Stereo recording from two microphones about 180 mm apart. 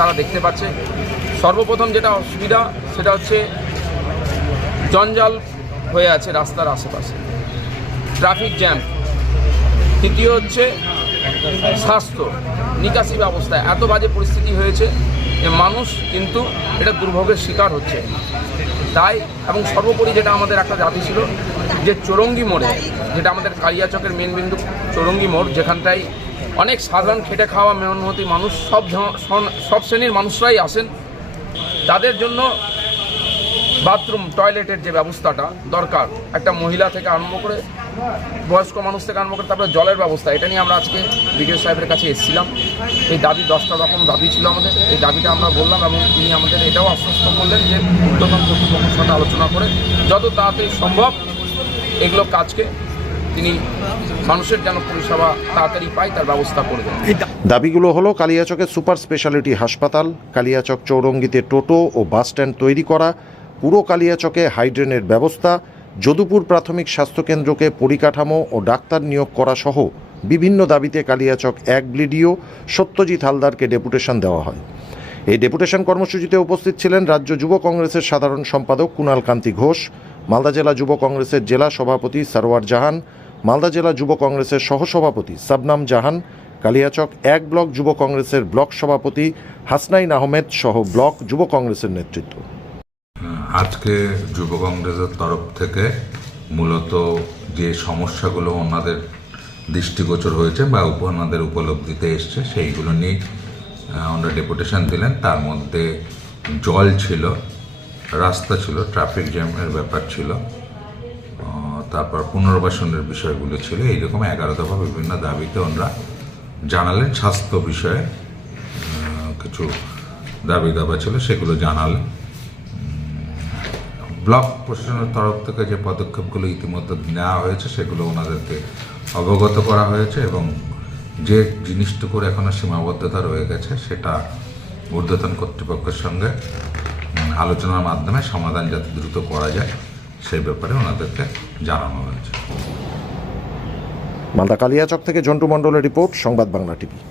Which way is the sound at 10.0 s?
25° right (ahead or behind).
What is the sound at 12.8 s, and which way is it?
Speech, 25° right (ahead or behind).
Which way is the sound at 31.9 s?
15° right (ahead or behind).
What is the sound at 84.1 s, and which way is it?
A man's voice, centre (ahead or behind).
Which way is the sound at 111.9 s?
Centre (ahead or behind).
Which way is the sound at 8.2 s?
25° right (ahead or behind).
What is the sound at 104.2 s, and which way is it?
A man's voice, 5° right (ahead or behind).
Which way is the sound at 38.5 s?
15° right (ahead or behind).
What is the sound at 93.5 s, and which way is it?
A man's voice, 5° right (ahead or behind).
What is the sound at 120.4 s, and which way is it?
A man's voice, centre (ahead or behind).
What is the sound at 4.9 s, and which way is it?
Speech, 25° right (ahead or behind).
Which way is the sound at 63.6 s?
5° left (ahead or behind).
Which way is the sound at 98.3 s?
5° right (ahead or behind).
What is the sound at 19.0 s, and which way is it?
Speech, 20° right (ahead or behind).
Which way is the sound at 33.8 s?
15° right (ahead or behind).